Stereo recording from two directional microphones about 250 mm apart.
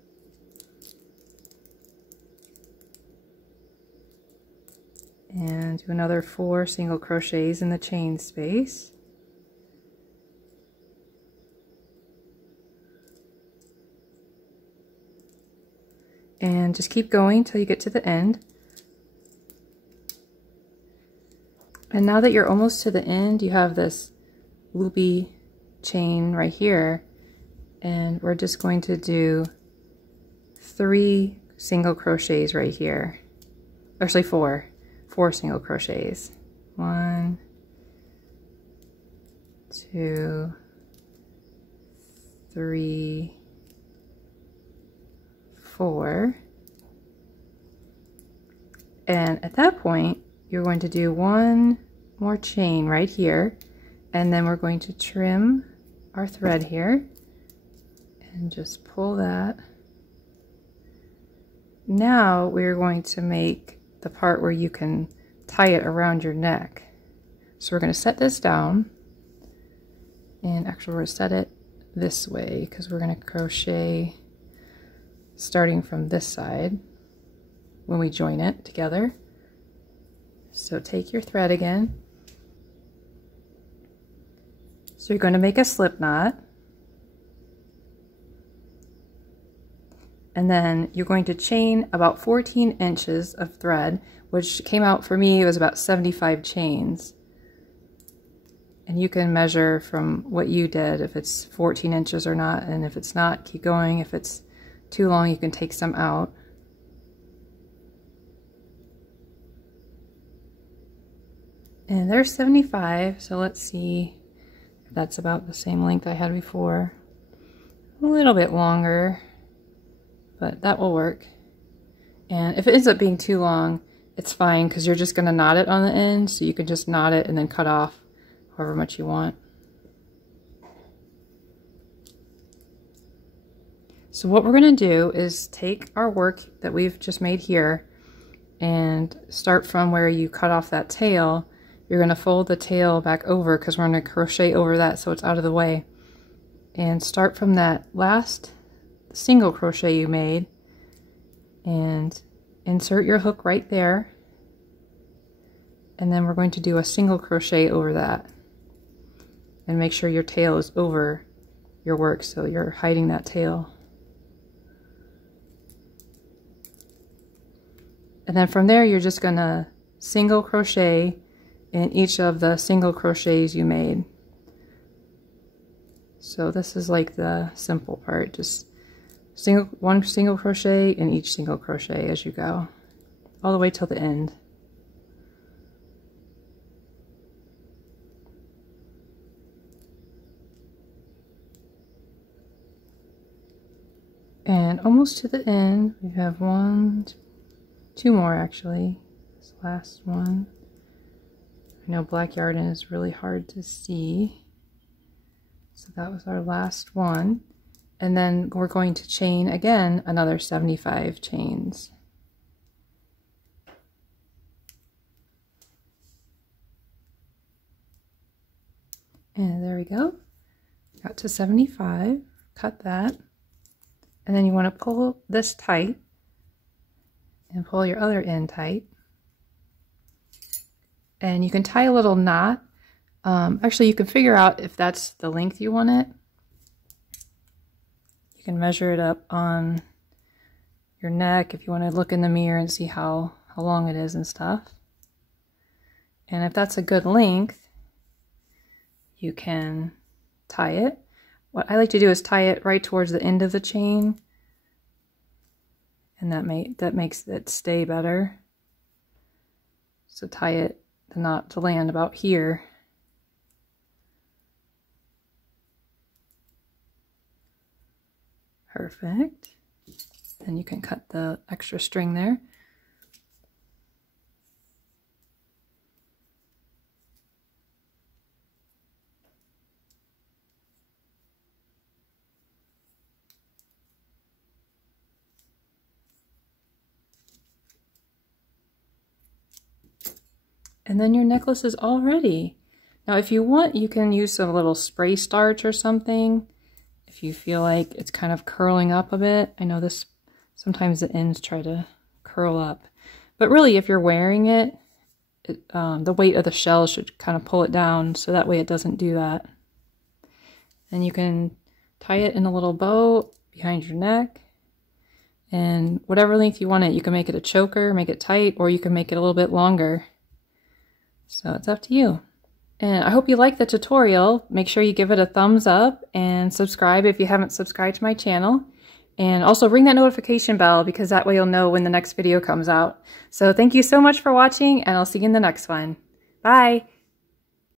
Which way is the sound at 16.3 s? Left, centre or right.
Centre.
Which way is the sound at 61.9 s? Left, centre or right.
Centre.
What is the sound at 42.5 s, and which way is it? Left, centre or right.
Speech, centre.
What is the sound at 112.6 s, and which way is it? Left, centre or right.
Speech, centre.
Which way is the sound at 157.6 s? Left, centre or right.
Centre.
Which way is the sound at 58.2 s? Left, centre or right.
Centre.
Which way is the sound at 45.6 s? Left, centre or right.
Centre.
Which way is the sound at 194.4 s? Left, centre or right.
Centre.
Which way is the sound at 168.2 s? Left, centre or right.
Centre.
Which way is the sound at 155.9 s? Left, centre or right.
Centre.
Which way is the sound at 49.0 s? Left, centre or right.
Centre.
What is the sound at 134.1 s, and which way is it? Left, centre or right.
Speech, left.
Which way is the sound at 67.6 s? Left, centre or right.
Centre.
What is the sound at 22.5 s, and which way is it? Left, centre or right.
Speech, centre.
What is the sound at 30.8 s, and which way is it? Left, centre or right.
Speech, centre.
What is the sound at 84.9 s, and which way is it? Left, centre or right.
Speech, centre.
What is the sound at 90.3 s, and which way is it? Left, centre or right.
Speech, centre.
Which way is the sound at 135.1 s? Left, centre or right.
Centre.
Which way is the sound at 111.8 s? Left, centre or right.
Centre.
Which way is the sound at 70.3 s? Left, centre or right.
Centre.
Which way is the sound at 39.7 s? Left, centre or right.
Centre.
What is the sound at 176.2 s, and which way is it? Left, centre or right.
Speech, centre.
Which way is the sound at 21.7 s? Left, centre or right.
Centre.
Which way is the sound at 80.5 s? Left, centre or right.
Centre.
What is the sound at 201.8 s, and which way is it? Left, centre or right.
Speech, centre.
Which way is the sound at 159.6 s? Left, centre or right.
Centre.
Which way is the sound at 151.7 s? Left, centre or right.
Centre.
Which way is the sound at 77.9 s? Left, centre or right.
Centre.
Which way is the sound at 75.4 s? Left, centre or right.
Centre.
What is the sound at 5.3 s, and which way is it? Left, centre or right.
Speech, centre.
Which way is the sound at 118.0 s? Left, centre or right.
Centre.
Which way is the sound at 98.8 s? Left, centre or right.
Centre.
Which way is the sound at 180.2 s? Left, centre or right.
Centre.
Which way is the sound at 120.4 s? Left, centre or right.
Centre.